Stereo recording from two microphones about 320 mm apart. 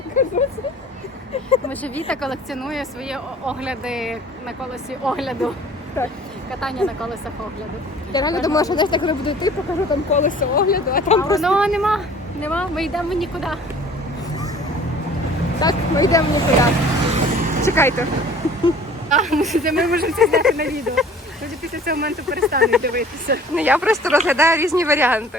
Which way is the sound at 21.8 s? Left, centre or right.
Right.